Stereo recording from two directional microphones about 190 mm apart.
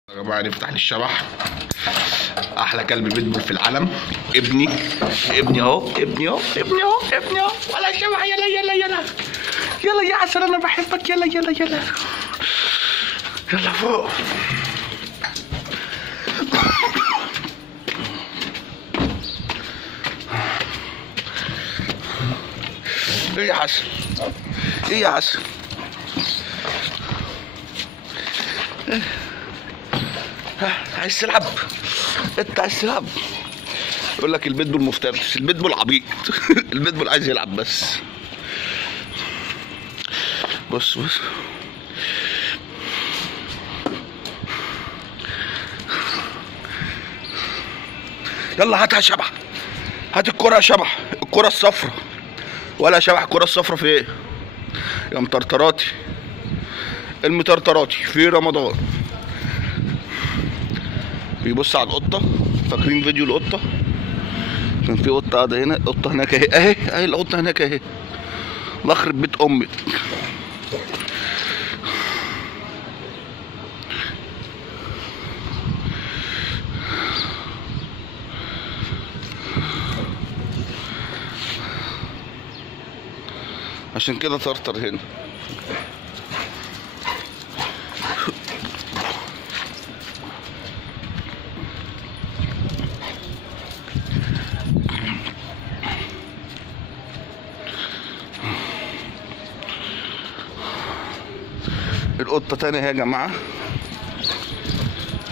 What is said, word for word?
يا جماعه نفتح للشبح. احلى كلب بيتبول في العالم، ابني ابني اهو ابني اهو ابني اهو ابني اهو ولا شبح. يلا يلا يلا يلا يا عسل انا بحبك. يلا يلا يلا يلا فوق. ايه يا عسل ايه يا عسل عايز تلعب؟ انت عايز تلعب؟ يقول لك البيتبول مفترس، البيتبول عبيط. البيتبول عايز يلعب بس. بص بص يلا هاتها يا شبح، هات الكرة يا شبح، الكرة الصفرا. ولا يا شبح الكرة الصفرا في ايه؟ يا مطرطراتي المطرطراتي في رمضان. بيبص على القطة. فاكرين فيديو القطة؟ كان في قطة قاعدة هنا، قطة هناك اهي اهي اهي القطة هناك اهي. الله يخرب بيت أمك. عشان كده طرطر هنا. القطة تاني اهي يا جماعة.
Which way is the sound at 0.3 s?
5° right (ahead or behind).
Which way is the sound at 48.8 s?
Centre (ahead or behind).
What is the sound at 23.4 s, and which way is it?
Speech, 5° right (ahead or behind).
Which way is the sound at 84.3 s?
Centre (ahead or behind).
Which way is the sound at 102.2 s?
15° right (ahead or behind).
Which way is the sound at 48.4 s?
15° right (ahead or behind).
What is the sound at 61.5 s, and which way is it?
Speech, 15° right (ahead or behind).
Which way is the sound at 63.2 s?
20° right (ahead or behind).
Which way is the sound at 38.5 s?
Centre (ahead or behind).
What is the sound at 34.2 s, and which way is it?
Speech, 5° right (ahead or behind).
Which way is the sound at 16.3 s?
10° left (ahead or behind).